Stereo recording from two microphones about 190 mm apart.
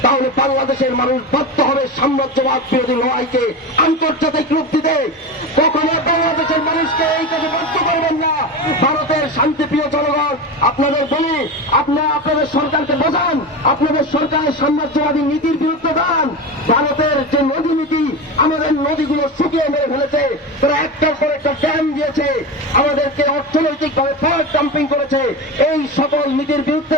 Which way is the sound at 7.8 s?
45° left (ahead or behind).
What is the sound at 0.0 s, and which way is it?
Speech, 45° left (ahead or behind).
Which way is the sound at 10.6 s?
45° left (ahead or behind).